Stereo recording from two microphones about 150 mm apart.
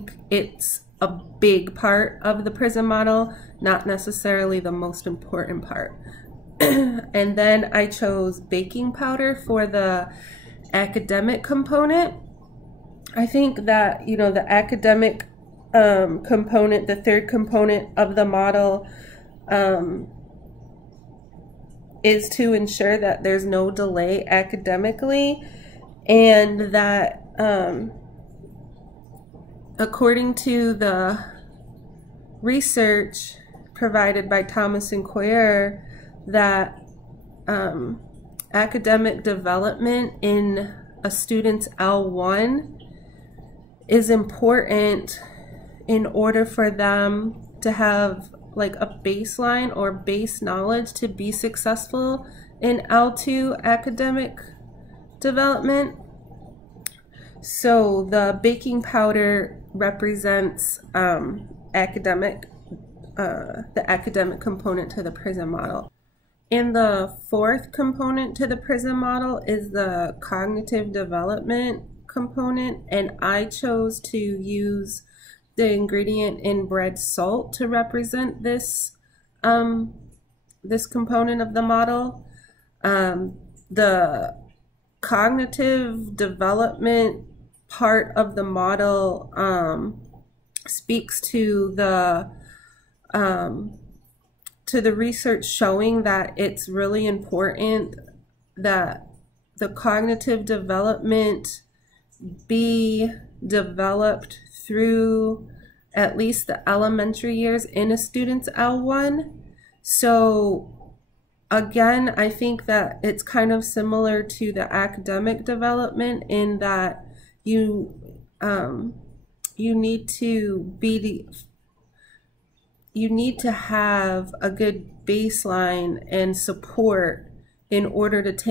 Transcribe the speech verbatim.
it's a big part of the prison model, not necessarily the most important part. And then I chose baking powder for the academic component. I think that, you know, the academic um, component, the third component of the model, um, is to ensure that there's no delay academically, and that um, according to the research provided by Thomas and Coyer, that um, academic development in a student's L one is important in order for them to have like a baseline or base knowledge to be successful in L two academic development. So the baking powder represents um, academic, uh, the academic component to the PRISM model. And the fourth component to the PRISM model is the cognitive development component, and I chose to use the ingredient in bread salt to represent this um, this component of the model. Um, the cognitive development part of the model um, speaks to the um, to the research showing that it's really important that the cognitive development be developed through at least the elementary years in a student's L one. So again, I think that it's kind of similar to the academic development in that you um, you need to be the you need to have a good baseline and support in order to take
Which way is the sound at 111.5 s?
15° left (ahead or behind).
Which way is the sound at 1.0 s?
20° left (ahead or behind).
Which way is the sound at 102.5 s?
15° left (ahead or behind).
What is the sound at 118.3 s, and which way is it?
Speech, 15° left (ahead or behind).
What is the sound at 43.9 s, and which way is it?
Speech, 15° left (ahead or behind).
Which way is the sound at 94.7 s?
15° left (ahead or behind).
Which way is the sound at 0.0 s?
20° left (ahead or behind).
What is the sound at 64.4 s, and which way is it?
Speech, 20° left (ahead or behind).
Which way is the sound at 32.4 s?
20° left (ahead or behind).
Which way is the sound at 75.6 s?
20° left (ahead or behind).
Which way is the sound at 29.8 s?
20° left (ahead or behind).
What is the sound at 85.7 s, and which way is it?
Speech, 20° left (ahead or behind).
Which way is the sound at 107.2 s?
20° left (ahead or behind).